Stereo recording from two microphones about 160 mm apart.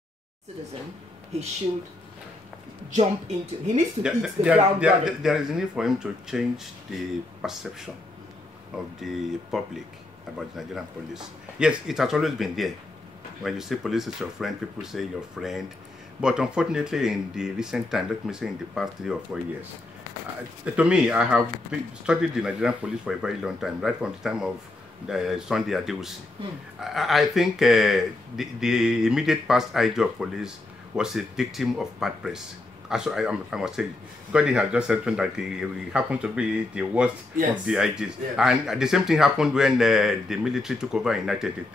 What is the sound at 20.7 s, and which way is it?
Speech, 10° right (ahead or behind).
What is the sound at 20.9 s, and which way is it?
Speech, 5° right (ahead or behind).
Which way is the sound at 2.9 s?
45° right (ahead or behind).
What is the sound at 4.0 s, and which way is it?
Speech, 5° right (ahead or behind).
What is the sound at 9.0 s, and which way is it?
Speech, centre (ahead or behind).